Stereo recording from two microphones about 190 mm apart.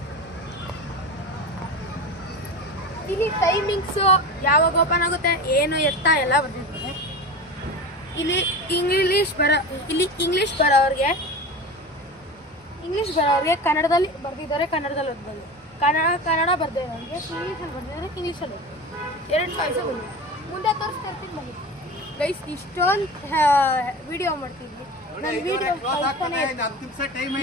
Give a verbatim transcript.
ಇಲ್ಲಿ ಟೈಮಿಂಗ್ಸು ಯಾವಾಗ ಓಪನ್ ಆಗುತ್ತೆ ಏನು ಎತ್ತ ಎಲ್ಲ ಬರ್ತಿರ್ತದೆ. ಇಲ್ಲಿ ಇಂಗ್ಲೀಷ್ ಬರೋ ಇಲ್ಲಿ ಇಂಗ್ಲೀಷ್ ಬರೋರಿಗೆ ಇಂಗ್ಲೀಷ್ ಬರೋರಿಗೆ ಕನ್ನಡದಲ್ಲಿ ಬರ್ತಿದ್ದಾರೆ, ಕನ್ನಡದಲ್ಲಿ ಓದ್ಬೋದು. ಕನ್ನಡ ಕನ್ನಡ ಬರ್ದಿರೋರಿಗೆ ಇಂಗ್ಲೀಷಲ್ಲಿ ಬರ್ತಿದ್ದಾರೆ, ಇಂಗ್ಲೀಷಲ್ಲಿ ಓದ್ಬೋದು. ಎರಡು ಚಾಯ್ಸು ಬಂದಿದೆ. ಮುಂದೆ ತೋರಿಸ್ತಾ ಇರ್ತೀನಿ ಬನ್ನಿ ಗೈಸ್. ಇಷ್ಟೊಂದು ವಿಡಿಯೋ ಮಾಡ್ತಿದ್ವಿ. ನನ್ನ ವಿಡಿಯೋ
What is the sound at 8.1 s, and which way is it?
Speech, 70° left (ahead or behind).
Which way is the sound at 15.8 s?
40° left (ahead or behind).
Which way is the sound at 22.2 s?
5° left (ahead or behind).